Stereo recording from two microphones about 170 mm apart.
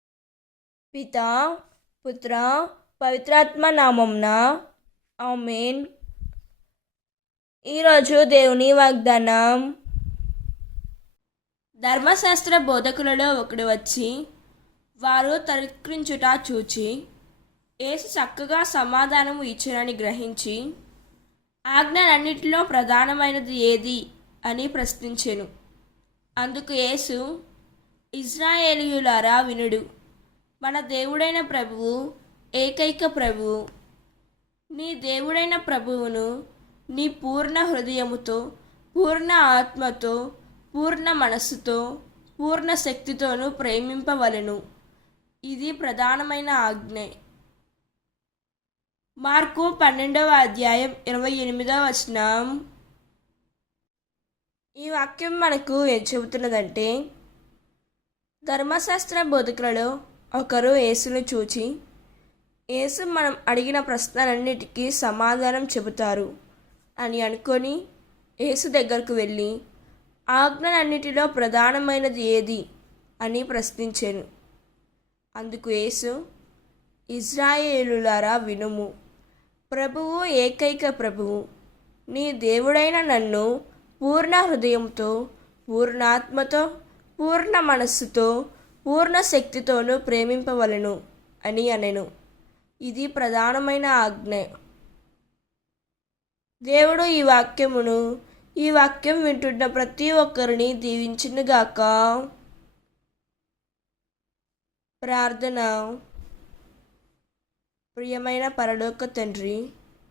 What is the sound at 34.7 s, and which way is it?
A woman's voice, 30° left (ahead or behind).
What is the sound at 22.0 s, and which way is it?
A woman's voice, 30° left (ahead or behind).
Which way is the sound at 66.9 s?
20° left (ahead or behind).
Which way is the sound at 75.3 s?
20° left (ahead or behind).